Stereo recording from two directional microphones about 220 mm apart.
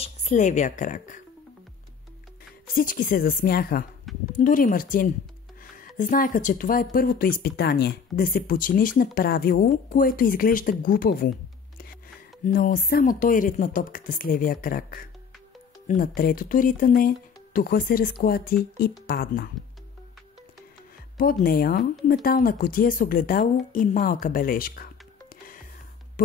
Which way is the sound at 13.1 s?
40° left (ahead or behind).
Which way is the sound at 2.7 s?
40° left (ahead or behind).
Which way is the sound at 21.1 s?
40° left (ahead or behind).